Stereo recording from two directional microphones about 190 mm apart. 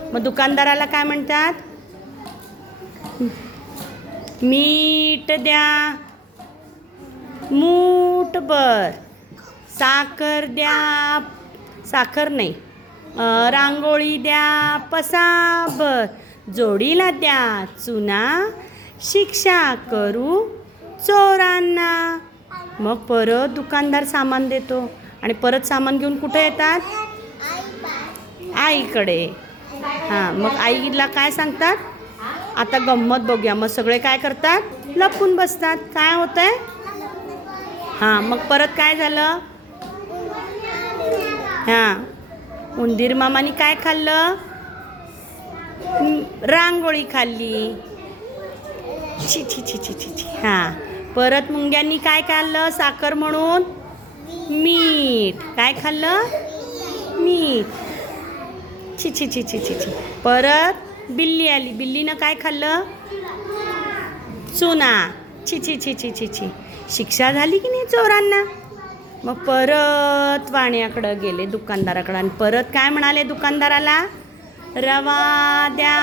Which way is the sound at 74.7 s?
20° left (ahead or behind).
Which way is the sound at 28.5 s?
10° left (ahead or behind).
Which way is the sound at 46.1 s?
15° left (ahead or behind).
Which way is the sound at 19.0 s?
20° left (ahead or behind).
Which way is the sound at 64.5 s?
20° left (ahead or behind).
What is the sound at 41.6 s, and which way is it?
A woman's voice, 10° left (ahead or behind).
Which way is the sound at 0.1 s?
20° left (ahead or behind).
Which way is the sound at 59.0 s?
10° left (ahead or behind).